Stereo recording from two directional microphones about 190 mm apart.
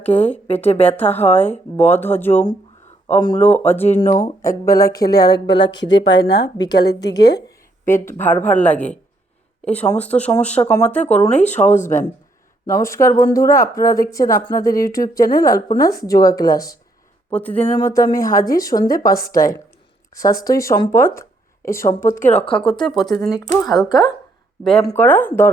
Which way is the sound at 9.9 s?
5° left (ahead or behind).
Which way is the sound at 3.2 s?
20° left (ahead or behind).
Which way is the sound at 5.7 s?
70° left (ahead or behind).